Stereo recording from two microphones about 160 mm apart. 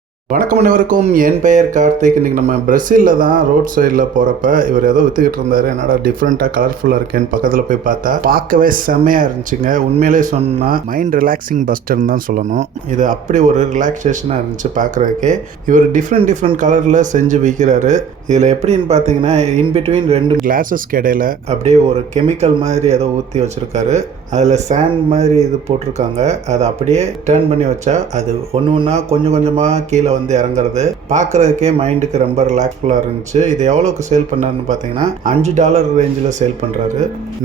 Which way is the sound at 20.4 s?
60° right (ahead or behind).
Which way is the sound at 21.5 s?
45° right (ahead or behind).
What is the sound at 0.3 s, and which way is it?
Speech, 60° right (ahead or behind).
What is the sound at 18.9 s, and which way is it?
Speech, 40° right (ahead or behind).